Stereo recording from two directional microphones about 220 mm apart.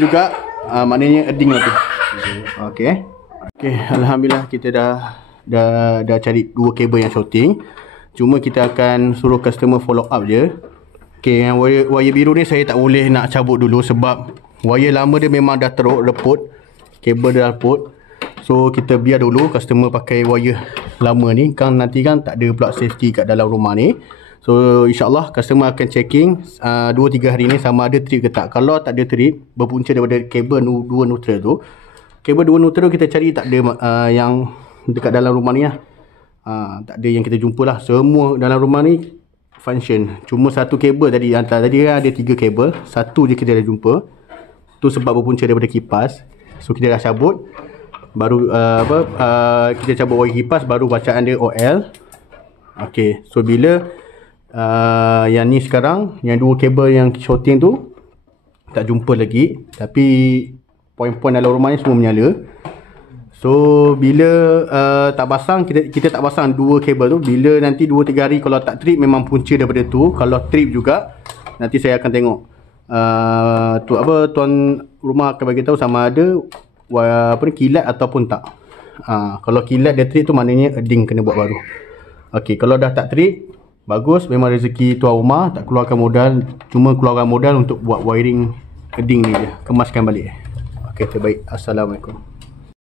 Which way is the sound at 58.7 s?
Centre (ahead or behind).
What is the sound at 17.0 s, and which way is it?
Speech, 15° left (ahead or behind).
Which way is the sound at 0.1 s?
5° left (ahead or behind).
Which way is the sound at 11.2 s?
30° left (ahead or behind).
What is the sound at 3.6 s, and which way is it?
Speech, 5° left (ahead or behind).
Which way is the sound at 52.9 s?
5° left (ahead or behind).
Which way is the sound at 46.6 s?
20° left (ahead or behind).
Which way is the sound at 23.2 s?
20° left (ahead or behind).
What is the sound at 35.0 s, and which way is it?
Speech, 5° left (ahead or behind).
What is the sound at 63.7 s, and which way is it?
Speech, 5° right (ahead or behind).